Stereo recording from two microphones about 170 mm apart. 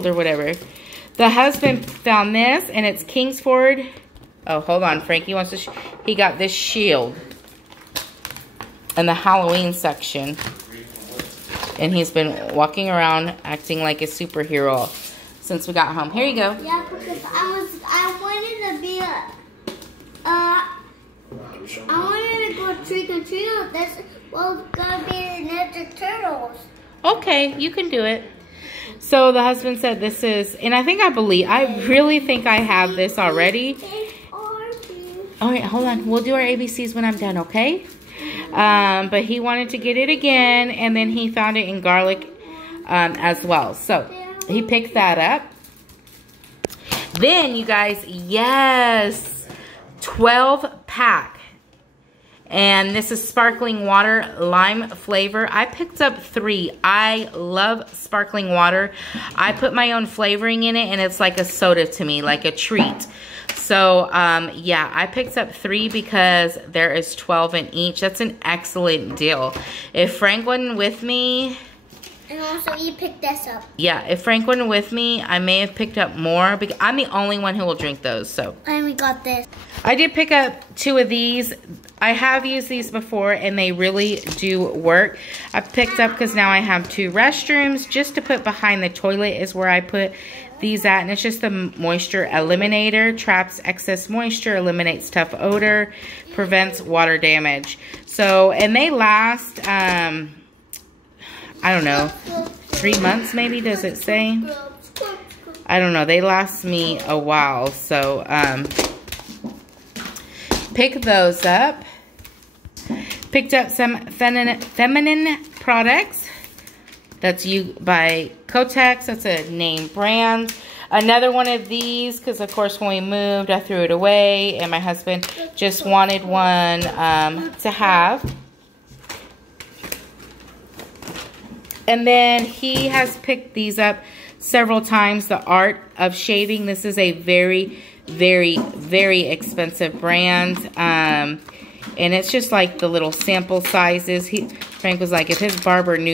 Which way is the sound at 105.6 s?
10° right (ahead or behind).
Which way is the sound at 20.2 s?
55° left (ahead or behind).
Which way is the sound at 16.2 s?
Centre (ahead or behind).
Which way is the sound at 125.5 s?
10° right (ahead or behind).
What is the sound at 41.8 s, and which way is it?
A woman's voice, centre (ahead or behind).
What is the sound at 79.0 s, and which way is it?
A child's voice, 75° right (ahead or behind).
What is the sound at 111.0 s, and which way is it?
Speech, 15° left (ahead or behind).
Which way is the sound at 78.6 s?
90° right.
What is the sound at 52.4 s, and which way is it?
A woman's voice, 5° left (ahead or behind).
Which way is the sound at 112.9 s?
5° right (ahead or behind).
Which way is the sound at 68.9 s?
5° right (ahead or behind).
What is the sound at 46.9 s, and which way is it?
A woman's voice, 10° left (ahead or behind).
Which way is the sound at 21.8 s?
50° left (ahead or behind).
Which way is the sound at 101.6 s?
5° right (ahead or behind).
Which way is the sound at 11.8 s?
Centre (ahead or behind).